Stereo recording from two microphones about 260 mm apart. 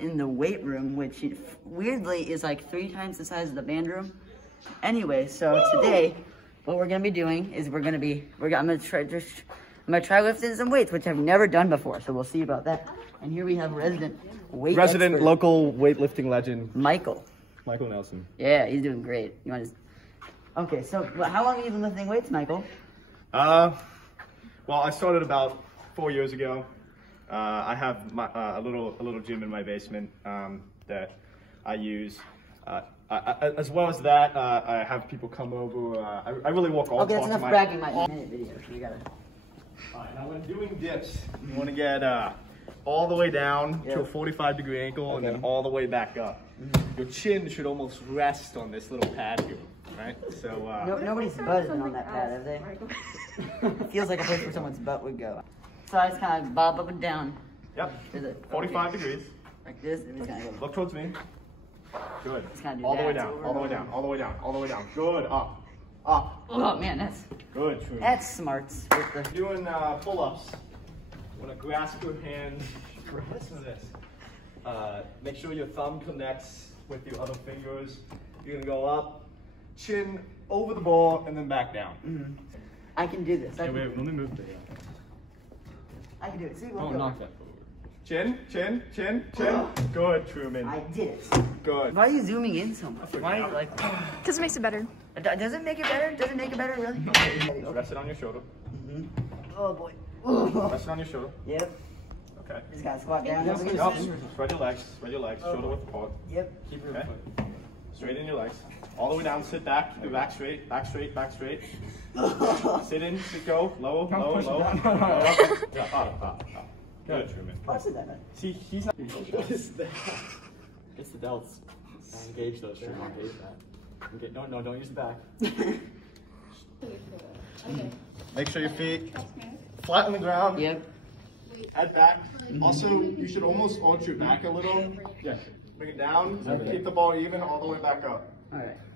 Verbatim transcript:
in the weight room, which weirdly is like three times the size of the band room. Anyway, so Woo! Today, what we're gonna be doing is we're gonna be, we're I'm gonna try just, I'm gonna try lifting some weights, which I've never done before. So we'll see about that. And here we have resident weight resident expert, local weightlifting legend, Michael. Michael Nelson. Yeah, he's doing great. You want to? Okay, so how long have you been lifting weights, Michael? Uh, well, I started about four years ago. Uh, I have my, uh, a little a little gym in my basement um, that I use. Uh, I, I, as well as that, uh, I have people come over. Uh, I, I really walk all. Okay, that's enough bragging. My minute video, so you gotta. All right, now when doing dips, you want to get uh, all the way down yep. to a forty-five degree ankle, okay. and then all the way back up. Mm-hmm. Your chin should almost rest on this little pad here, right? So uh, no, nobody's buzzing on that pad, have they? It feels like a place where someone's butt would go. So I just kind of bob up and down. Yep. Is it forty-five okay. degrees? Like this. And kind of go. Look towards me. Good. All the way down. All the way down. All the way down. All the way down. Good. Up. Up. Oh man, that's good. True. That's smarts. With the doing uh, pull-ups. You want to grasp your hands. Listen to this. Uh, make sure your thumb connects with your other fingers. You're gonna go up, chin over the ball, and then back down. Mm-hmm. I can do this. I hey, wait, let me move the. I can do it. See, we'll Don't go. knock that forward. Chin, chin, chin, chin. Good, Truman. I did it. Good. Why are you zooming in so much? Why are you like? Because it makes it better. Does it make it better? Does it make it better, really? Okay. Rest it on your shoulder. Mm-hmm. Oh boy. Rest it on your shoulder. Yep. Okay. Just gotta squat down. Yep. Yep. Spread your legs. Spread your legs. Oh. Shoulder width apart. Yep. Keep your okay. foot. Straighten your legs. All the way down. Sit back. Keep your back straight. Back straight. Back straight. Sit in. Sit go. Low. Low. Low. Yeah. Up. Up. Up. Good, Truman. What's it that? See, he's not. What is that? It's the delts. Engage those, Truman. Engage that. Okay. No, no, don't use the back. Okay. Make sure your feet flat on the ground. Yep. Head back. Mm-hmm. Also, you should almost arch your back a little. Yeah. Bring it down. Okay. Keep the ball even all the way back up. All right.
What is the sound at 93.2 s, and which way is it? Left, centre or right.
A woman's voice, centre.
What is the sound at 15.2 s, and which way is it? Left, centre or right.
A man's voice, centre.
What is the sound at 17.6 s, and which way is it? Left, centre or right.
A man's voice, right.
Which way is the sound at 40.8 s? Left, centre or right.
Centre.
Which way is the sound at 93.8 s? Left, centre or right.
Centre.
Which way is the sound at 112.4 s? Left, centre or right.
Centre.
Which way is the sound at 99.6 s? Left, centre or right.
Left.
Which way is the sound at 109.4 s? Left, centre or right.
Left.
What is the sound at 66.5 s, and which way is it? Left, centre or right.
Speech, centre.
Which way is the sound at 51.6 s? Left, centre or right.
Centre.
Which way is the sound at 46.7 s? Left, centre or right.
Centre.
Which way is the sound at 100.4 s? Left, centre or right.
Centre.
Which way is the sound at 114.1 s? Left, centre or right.
Left.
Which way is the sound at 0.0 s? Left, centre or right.
Centre.